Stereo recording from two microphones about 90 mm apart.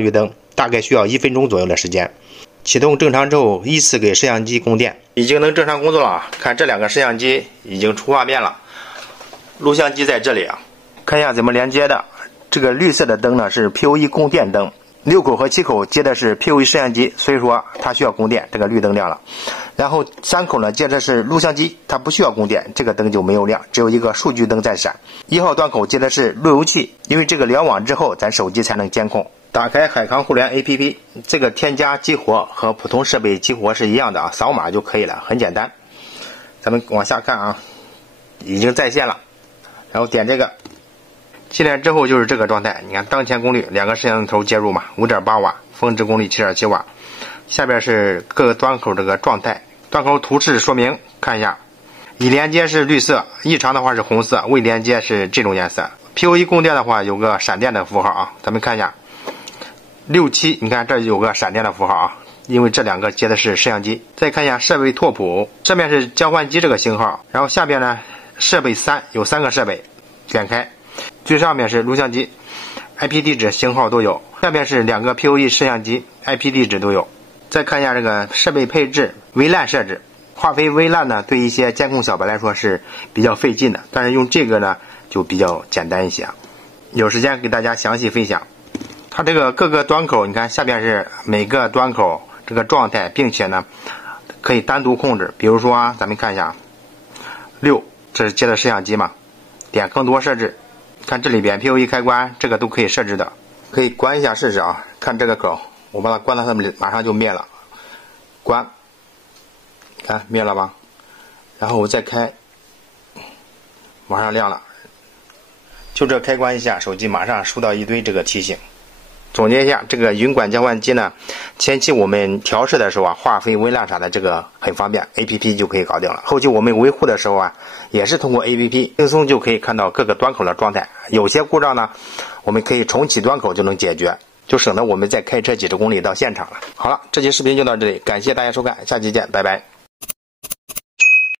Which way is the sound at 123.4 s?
50° left (ahead or behind).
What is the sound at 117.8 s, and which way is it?
Speech, 35° right (ahead or behind).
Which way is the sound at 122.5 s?
20° right (ahead or behind).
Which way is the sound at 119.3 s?
20° left (ahead or behind).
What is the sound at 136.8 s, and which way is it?
Speech, 80° left.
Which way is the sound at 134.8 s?
55° left (ahead or behind).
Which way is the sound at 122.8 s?
10° right (ahead or behind).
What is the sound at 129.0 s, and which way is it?
Speech, 30° left (ahead or behind).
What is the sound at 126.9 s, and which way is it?
Speech, 40° left (ahead or behind).